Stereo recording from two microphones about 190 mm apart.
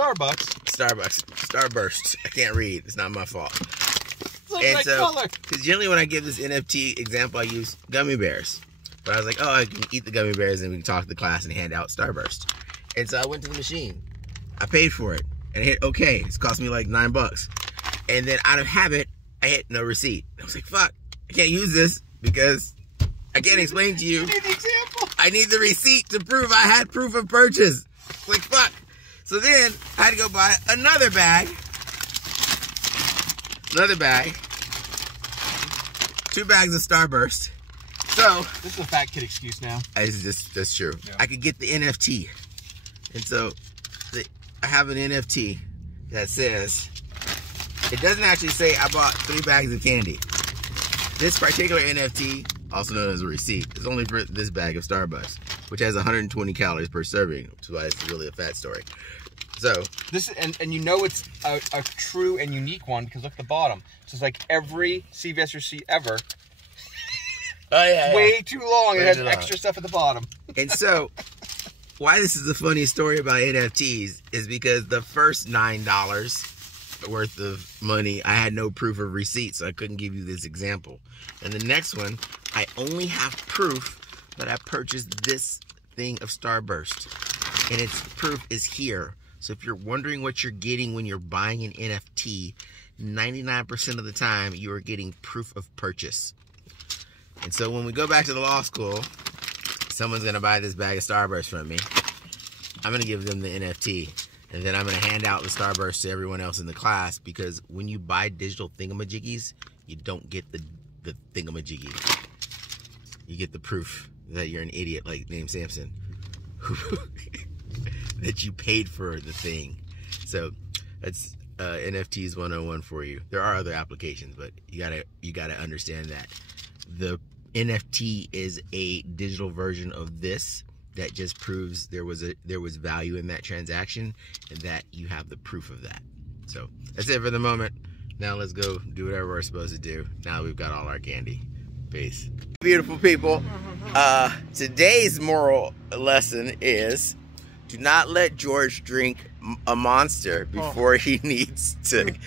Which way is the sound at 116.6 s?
5° right (ahead or behind).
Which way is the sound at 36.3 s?
15° right (ahead or behind).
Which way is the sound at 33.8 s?
5° right (ahead or behind).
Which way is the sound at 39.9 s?
15° right (ahead or behind).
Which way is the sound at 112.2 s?
15° left (ahead or behind).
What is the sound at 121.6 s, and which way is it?
Speech, 5° right (ahead or behind).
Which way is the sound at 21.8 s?
10° right (ahead or behind).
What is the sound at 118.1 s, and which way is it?
Speech, 10° right (ahead or behind).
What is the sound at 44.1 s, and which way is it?
Speech, 10° right (ahead or behind).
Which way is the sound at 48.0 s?
10° right (ahead or behind).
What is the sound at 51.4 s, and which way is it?
Speech, 15° right (ahead or behind).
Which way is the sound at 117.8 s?
10° right (ahead or behind).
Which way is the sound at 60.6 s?
20° left (ahead or behind).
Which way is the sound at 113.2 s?
10° right (ahead or behind).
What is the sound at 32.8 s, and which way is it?
Crumpling, 15° left (ahead or behind).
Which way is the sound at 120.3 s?
5° right (ahead or behind).